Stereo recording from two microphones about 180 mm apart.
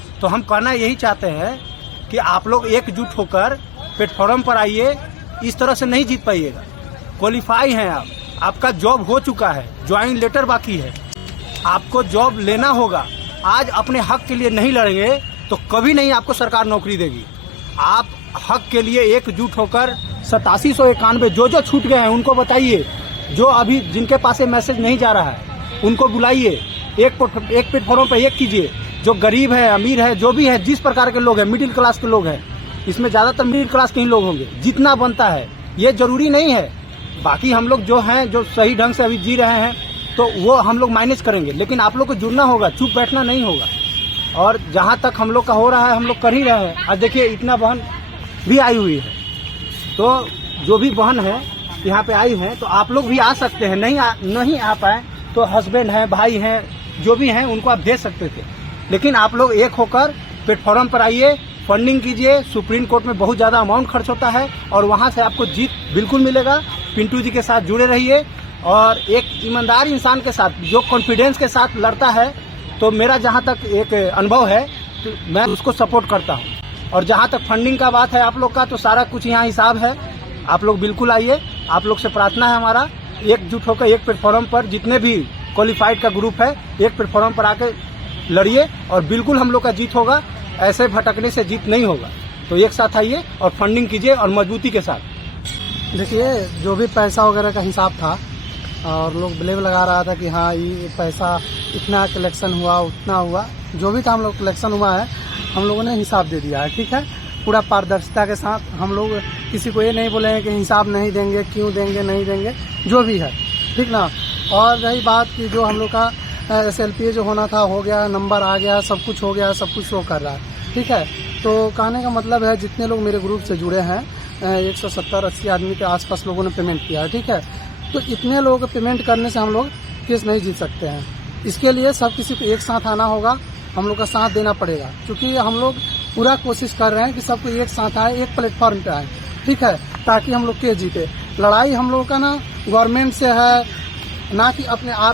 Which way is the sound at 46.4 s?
20° left (ahead or behind).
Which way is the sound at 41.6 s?
30° left (ahead or behind).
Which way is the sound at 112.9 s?
Centre (ahead or behind).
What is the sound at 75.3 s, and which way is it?
Speech, 20° left (ahead or behind).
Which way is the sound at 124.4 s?
25° left (ahead or behind).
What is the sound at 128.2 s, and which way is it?
Speech, 30° left (ahead or behind).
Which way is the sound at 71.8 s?
20° left (ahead or behind).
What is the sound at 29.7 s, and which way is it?
Speech, 25° left (ahead or behind).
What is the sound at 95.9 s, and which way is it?
Speech, 20° left (ahead or behind).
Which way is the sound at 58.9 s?
10° left (ahead or behind).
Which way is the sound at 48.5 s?
15° left (ahead or behind).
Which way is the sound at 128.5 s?
20° left (ahead or behind).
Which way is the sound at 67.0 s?
40° left (ahead or behind).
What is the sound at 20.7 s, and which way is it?
Speech, 30° left (ahead or behind).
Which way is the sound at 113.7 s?
20° left (ahead or behind).